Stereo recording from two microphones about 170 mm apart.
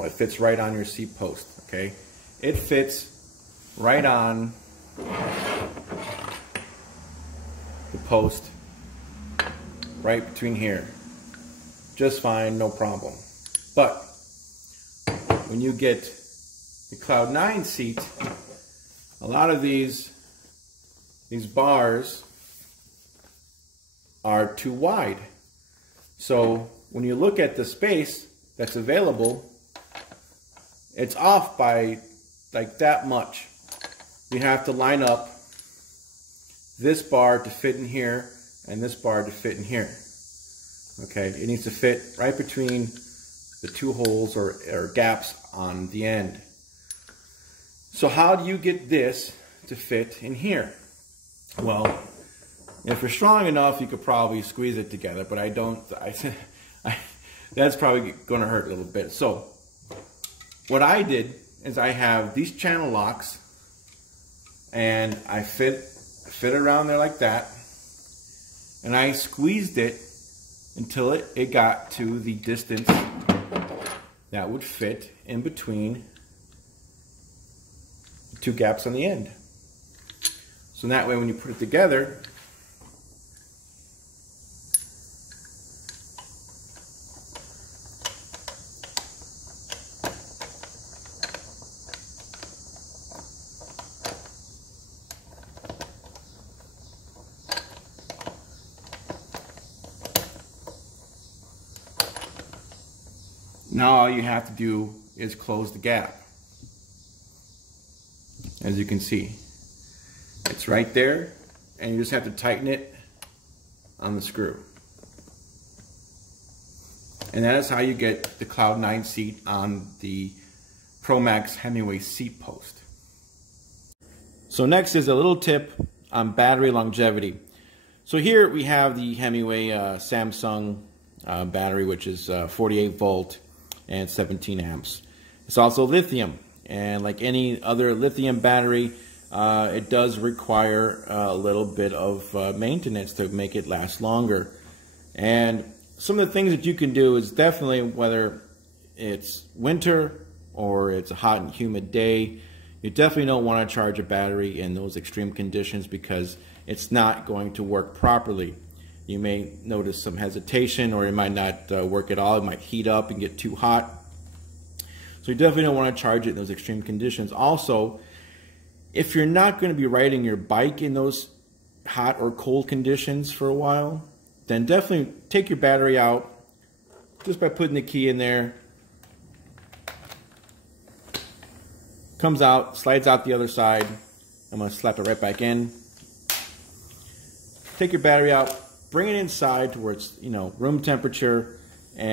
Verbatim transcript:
It fits right on your seat post, okay? It fits right on the post, right between here. Just fine, no problem. But when you get the Cloud nine seat, a lot of these these bars are too wide. So when you look at the space that's available, it's off by like that much. You have to line up this bar to fit in here and this bar to fit in here. Okay, it needs to fit right between the two holes or, or gaps on the end. So how do you get this to fit in here? Well, if you're strong enough, you could probably squeeze it together, but I don't, I, I, that's probably going to hurt a little bit. So what I did is I have these channel locks and I fit, fit it around there like that, and I squeezed it until it, it got to the distance that would fit in between the two gaps on the end. So that way when you put it together, now all you have to do is close the gap. As you can see, it's right there, and you just have to tighten it on the screw. And that is how you get the Cloud nine seat on the ProMax Hemingway seat post. So next is a little tip on battery longevity. So here we have the Hemingway uh, Samsung uh, battery, which is uh, forty-eight volt and seventeen amps. It's also lithium, and like any other lithium battery, uh, it does require uh, a little bit of uh, maintenance to make it last longer. And some of the things that you can do is definitely, whether it's winter or it's a hot and humid day, you definitely don't want to charge a battery in those extreme conditions because it's not going to work properly. You may notice some hesitation, or it might not uh, work at all. It might heat up and get too hot. So you definitely don't want to charge it in those extreme conditions. Also, if you're not going to be riding your bike in those hot or cold conditions for a while, then definitely take your battery out just by putting the key in there. Comes out, slides out the other side. I'm going to slap it right back in. Take your battery out, bring it inside to where it's, you know, room temperature,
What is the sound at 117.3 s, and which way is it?
Speech, 65° right (ahead or behind).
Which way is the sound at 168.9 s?
45° right (ahead or behind).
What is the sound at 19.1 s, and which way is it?
Speech, 50° right (ahead or behind).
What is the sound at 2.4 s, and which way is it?
Speech, 50° right (ahead or behind).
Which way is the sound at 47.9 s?
65° right (ahead or behind).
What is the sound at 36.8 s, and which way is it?
Speech, 60° right (ahead or behind).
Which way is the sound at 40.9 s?
60° right (ahead or behind).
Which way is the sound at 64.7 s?
65° right (ahead or behind).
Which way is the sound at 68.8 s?
50° right (ahead or behind).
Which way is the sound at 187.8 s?
45° right (ahead or behind).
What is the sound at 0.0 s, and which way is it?
Speech, 60° right (ahead or behind).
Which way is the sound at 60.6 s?
50° right (ahead or behind).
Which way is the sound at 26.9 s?
55° right (ahead or behind).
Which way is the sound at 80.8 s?
55° right (ahead or behind).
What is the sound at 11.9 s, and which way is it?
Speech, 55° right (ahead or behind).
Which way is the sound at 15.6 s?
50° right (ahead or behind).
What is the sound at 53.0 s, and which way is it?
Speech, 45° right (ahead or behind).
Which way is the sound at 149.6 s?
40° right (ahead or behind).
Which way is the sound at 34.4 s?
60° right (ahead or behind).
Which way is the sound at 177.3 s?
50° right (ahead or behind).